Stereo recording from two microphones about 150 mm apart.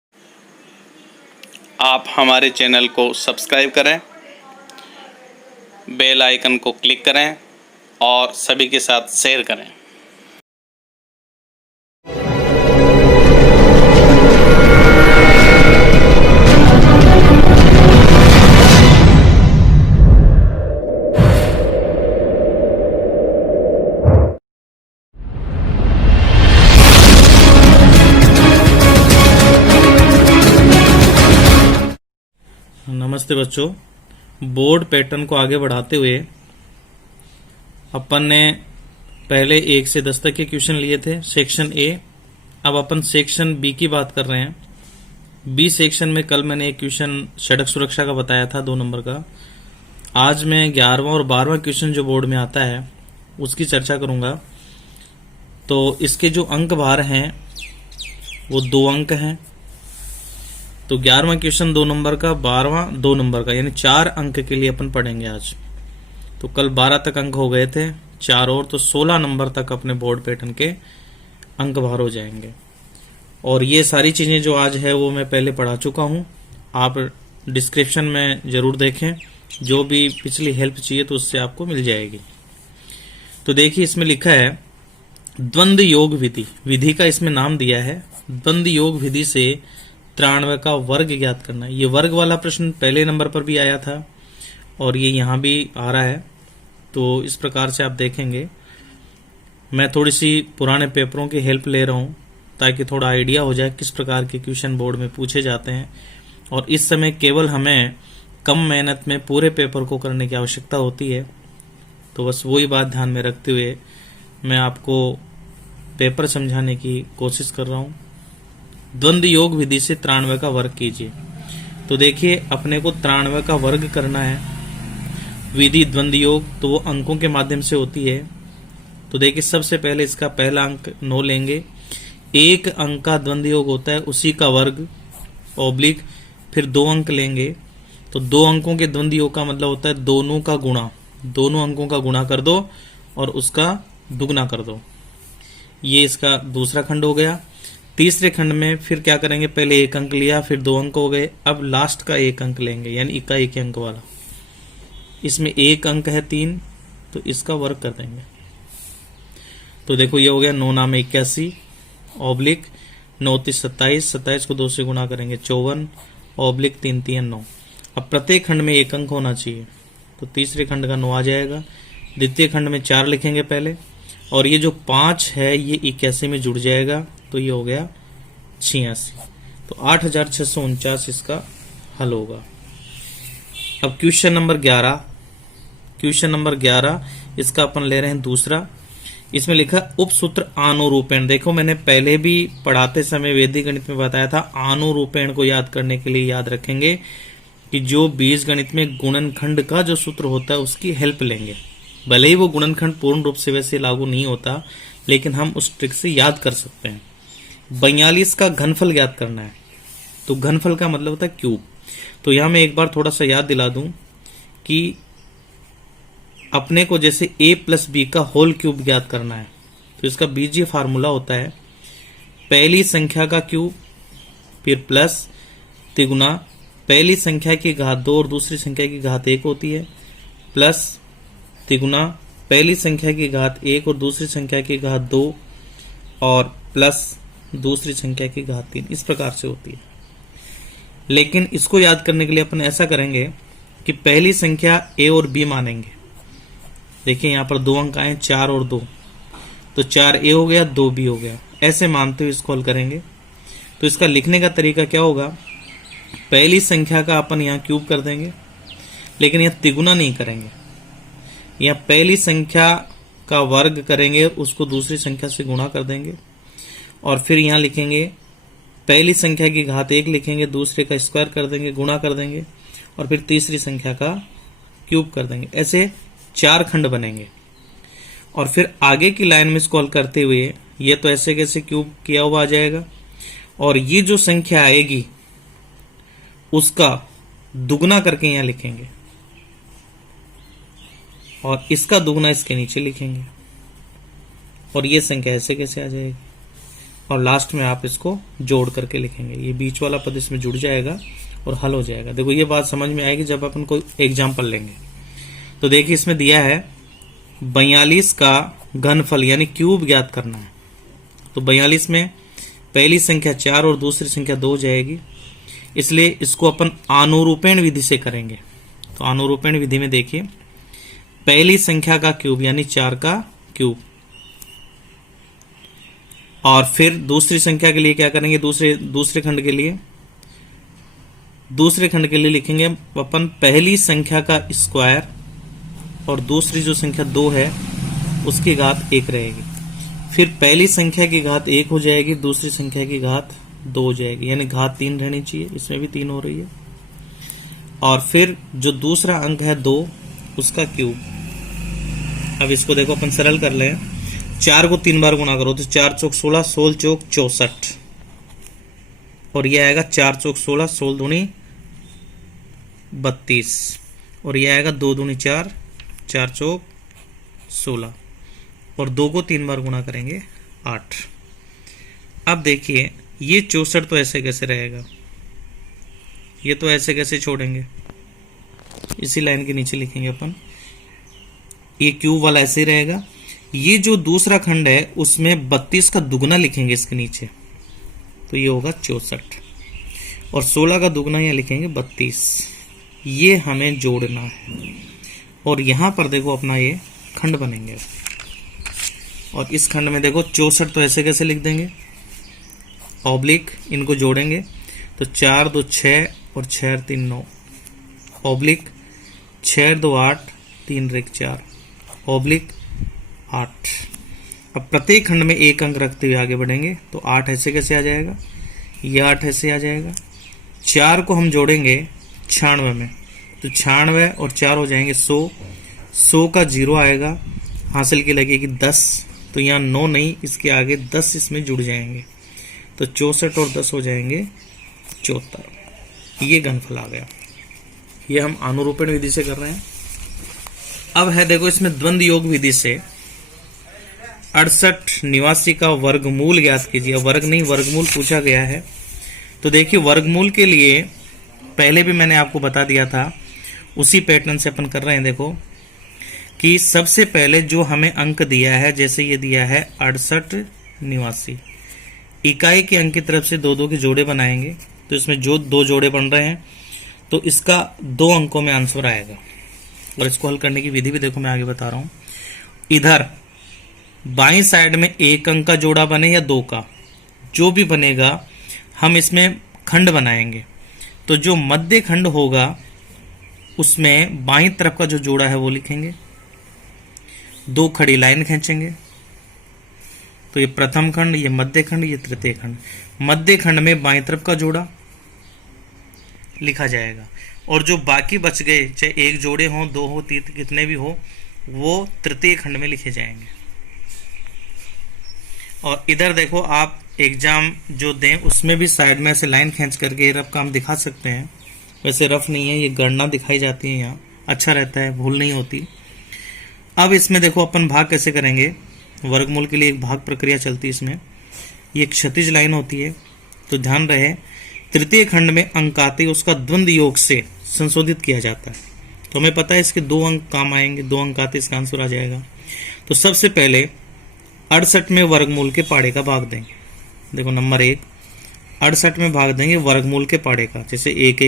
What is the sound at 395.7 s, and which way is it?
Speech, 65° left (ahead or behind).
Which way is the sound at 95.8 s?
35° left (ahead or behind).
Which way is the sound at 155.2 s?
55° left (ahead or behind).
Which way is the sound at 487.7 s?
35° left (ahead or behind).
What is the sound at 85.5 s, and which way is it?
A man's voice, 50° left (ahead or behind).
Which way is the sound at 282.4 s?
40° left (ahead or behind).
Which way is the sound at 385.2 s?
75° left (ahead or behind).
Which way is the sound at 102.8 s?
45° left (ahead or behind).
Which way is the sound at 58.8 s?
45° left (ahead or behind).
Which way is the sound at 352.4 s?
60° left (ahead or behind).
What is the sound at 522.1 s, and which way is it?
Speech, 30° left (ahead or behind).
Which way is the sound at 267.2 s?
40° left (ahead or behind).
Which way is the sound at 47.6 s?
50° left (ahead or behind).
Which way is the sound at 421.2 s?
60° left (ahead or behind).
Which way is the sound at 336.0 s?
45° left (ahead or behind).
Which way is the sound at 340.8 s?
50° left (ahead or behind).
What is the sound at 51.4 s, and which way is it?
A man's voice, 35° left (ahead or behind).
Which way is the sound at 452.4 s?
30° left (ahead or behind).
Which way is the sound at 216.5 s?
45° left (ahead or behind).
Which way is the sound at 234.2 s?
40° left (ahead or behind).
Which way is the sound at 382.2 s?
60° left (ahead or behind).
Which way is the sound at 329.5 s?
50° left (ahead or behind).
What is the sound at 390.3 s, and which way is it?
Speech, 60° left (ahead or behind).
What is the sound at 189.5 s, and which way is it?
Speech, 40° left (ahead or behind).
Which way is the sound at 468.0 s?
25° left (ahead or behind).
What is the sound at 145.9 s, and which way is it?
Speech, 45° left (ahead or behind).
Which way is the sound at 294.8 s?
40° left (ahead or behind).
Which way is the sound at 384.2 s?
60° left (ahead or behind).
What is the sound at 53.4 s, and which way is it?
Speech, 55° left (ahead or behind).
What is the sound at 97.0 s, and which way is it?
A man's voice, 55° left (ahead or behind).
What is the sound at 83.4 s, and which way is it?
A man's voice, 50° left (ahead or behind).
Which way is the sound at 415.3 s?
50° left (ahead or behind).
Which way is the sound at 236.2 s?
40° left (ahead or behind).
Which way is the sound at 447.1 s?
35° left (ahead or behind).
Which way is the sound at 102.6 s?
35° left (ahead or behind).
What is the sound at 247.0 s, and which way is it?
Speech, 45° left (ahead or behind).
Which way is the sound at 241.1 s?
40° left (ahead or behind).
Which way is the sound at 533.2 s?
35° left (ahead or behind).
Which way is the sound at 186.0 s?
40° left (ahead or behind).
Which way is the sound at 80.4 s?
30° left (ahead or behind).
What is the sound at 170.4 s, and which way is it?
Speech, 50° left (ahead or behind).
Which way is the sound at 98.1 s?
40° left (ahead or behind).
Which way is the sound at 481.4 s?
35° left (ahead or behind).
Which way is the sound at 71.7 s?
55° left (ahead or behind).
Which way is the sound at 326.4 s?
45° left (ahead or behind).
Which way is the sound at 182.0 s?
45° left (ahead or behind).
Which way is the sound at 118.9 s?
50° left (ahead or behind).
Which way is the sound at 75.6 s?
55° left (ahead or behind).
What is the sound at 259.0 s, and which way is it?
Speech, 40° left (ahead or behind).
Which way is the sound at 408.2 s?
60° left (ahead or behind).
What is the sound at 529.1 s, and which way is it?
Speech, 30° left (ahead or behind).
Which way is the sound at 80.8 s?
50° left (ahead or behind).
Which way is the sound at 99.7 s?
50° left (ahead or behind).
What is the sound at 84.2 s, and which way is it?
Speech, 35° left (ahead or behind).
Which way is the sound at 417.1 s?
60° left (ahead or behind).